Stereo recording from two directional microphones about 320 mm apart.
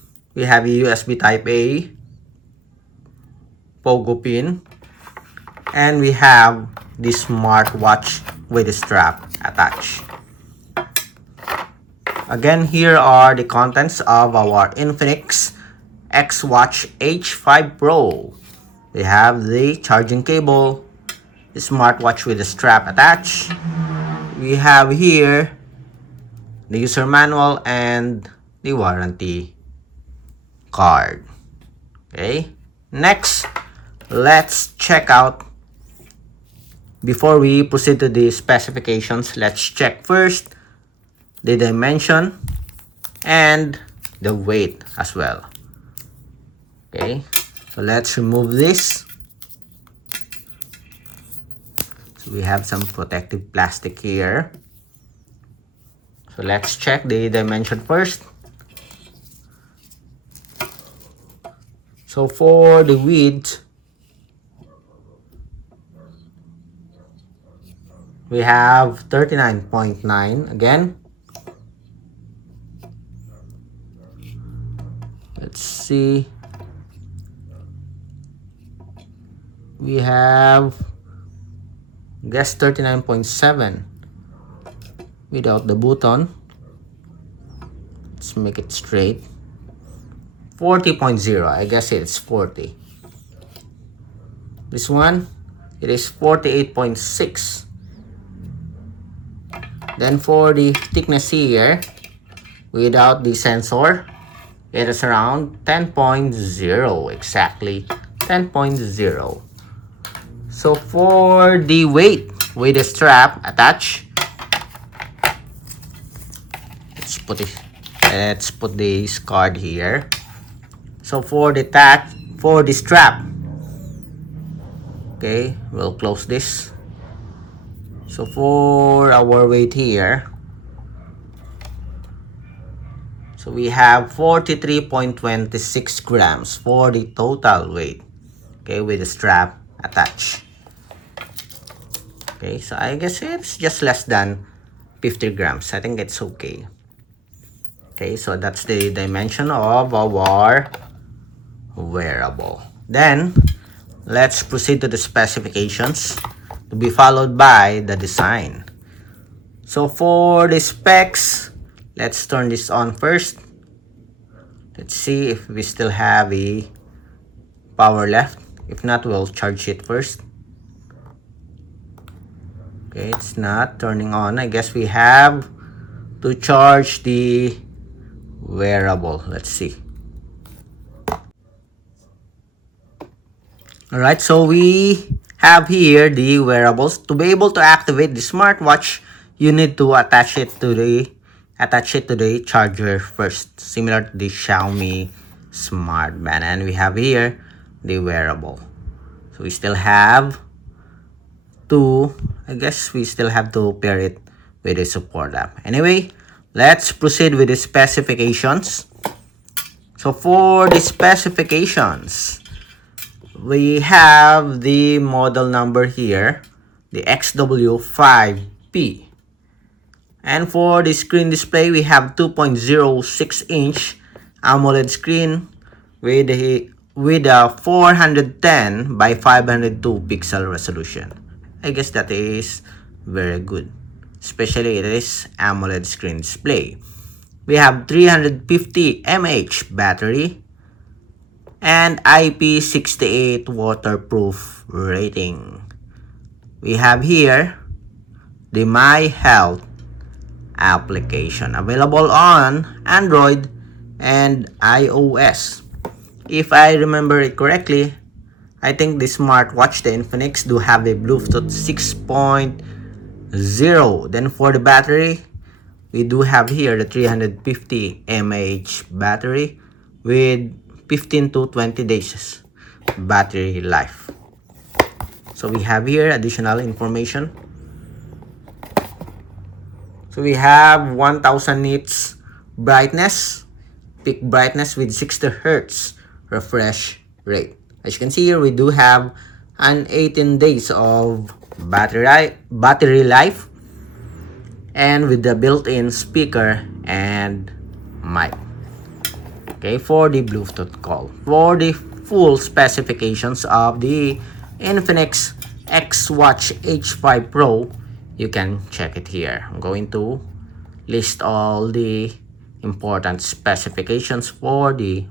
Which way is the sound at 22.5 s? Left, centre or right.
Centre.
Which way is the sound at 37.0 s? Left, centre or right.
Centre.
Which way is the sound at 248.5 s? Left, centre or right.
Centre.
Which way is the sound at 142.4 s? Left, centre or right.
Centre.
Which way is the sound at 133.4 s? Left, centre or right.
Centre.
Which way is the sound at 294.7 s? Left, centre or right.
Centre.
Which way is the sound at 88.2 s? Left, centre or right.
Centre.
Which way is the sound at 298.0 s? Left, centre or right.
Centre.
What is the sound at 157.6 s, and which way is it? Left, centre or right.
Speech, centre.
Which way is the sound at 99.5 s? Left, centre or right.
Centre.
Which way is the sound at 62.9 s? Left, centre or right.
Centre.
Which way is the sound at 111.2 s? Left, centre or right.
Centre.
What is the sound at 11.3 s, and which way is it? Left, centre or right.
Speech, centre.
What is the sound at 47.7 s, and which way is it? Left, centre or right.
Speech, centre.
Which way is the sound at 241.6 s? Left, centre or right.
Centre.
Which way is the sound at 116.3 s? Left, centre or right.
Centre.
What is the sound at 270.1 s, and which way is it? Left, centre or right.
Speech, centre.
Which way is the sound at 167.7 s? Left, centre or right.
Centre.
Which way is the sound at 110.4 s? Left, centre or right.
Centre.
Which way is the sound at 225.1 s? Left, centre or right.
Centre.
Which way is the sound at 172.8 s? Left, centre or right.
Centre.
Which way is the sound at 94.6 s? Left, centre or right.
Centre.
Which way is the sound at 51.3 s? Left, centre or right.
Centre.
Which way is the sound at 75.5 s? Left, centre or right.
Centre.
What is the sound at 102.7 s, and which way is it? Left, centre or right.
Speech, centre.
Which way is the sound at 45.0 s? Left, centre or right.
Centre.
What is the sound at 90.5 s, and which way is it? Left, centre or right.
Speech, centre.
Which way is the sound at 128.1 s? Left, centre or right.
Centre.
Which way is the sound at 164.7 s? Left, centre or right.
Centre.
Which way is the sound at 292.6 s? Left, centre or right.
Centre.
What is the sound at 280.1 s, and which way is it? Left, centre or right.
Speech, centre.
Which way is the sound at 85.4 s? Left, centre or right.
Centre.